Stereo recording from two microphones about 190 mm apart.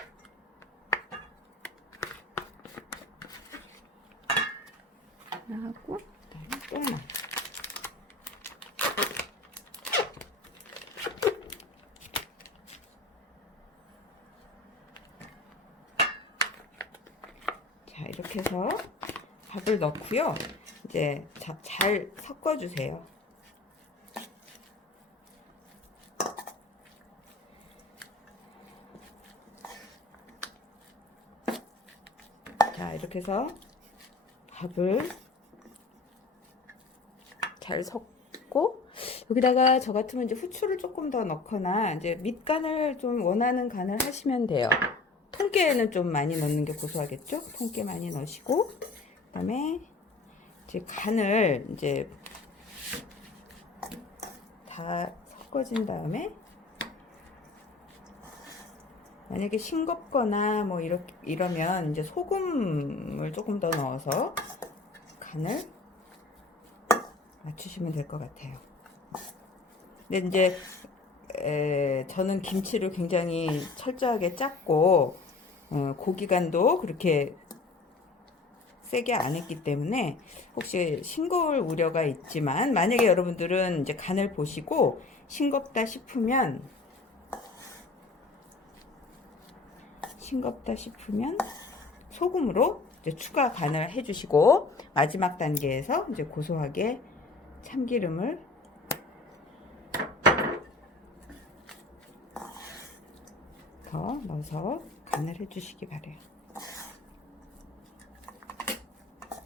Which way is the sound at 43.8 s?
40° left (ahead or behind).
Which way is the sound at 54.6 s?
30° left (ahead or behind).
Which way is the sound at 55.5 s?
40° left (ahead or behind).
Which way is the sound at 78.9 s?
40° left (ahead or behind).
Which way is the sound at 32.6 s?
25° left (ahead or behind).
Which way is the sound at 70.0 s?
40° left (ahead or behind).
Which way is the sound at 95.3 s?
40° left (ahead or behind).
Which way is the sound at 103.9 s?
40° left (ahead or behind).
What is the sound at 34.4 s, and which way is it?
Speech, 35° left (ahead or behind).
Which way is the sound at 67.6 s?
40° left (ahead or behind).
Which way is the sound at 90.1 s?
40° left (ahead or behind).